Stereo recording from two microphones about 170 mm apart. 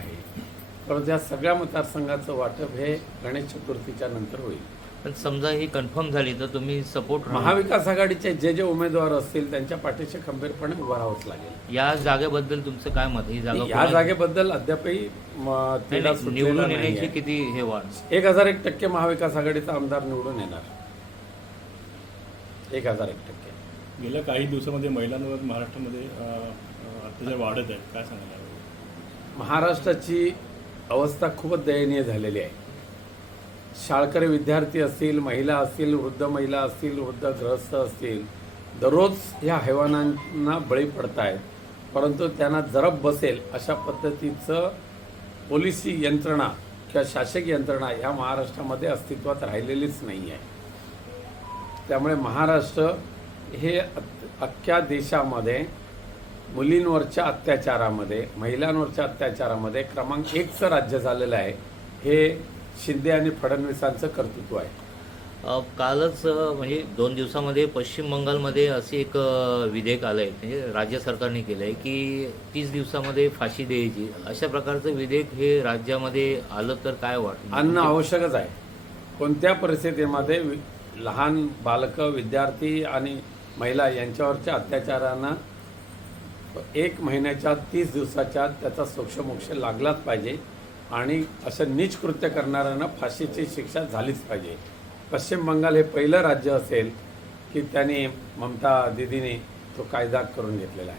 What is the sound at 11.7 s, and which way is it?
A man's voice, 5° right (ahead or behind).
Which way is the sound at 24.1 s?
45° right (ahead or behind).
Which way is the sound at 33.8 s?
Centre (ahead or behind).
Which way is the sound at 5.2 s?
5° right (ahead or behind).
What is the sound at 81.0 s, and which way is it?
Speech, centre (ahead or behind).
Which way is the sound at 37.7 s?
5° left (ahead or behind).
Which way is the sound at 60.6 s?
Centre (ahead or behind).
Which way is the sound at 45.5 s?
Centre (ahead or behind).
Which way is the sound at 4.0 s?
Centre (ahead or behind).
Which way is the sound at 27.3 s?
40° right (ahead or behind).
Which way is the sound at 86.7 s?
Centre (ahead or behind).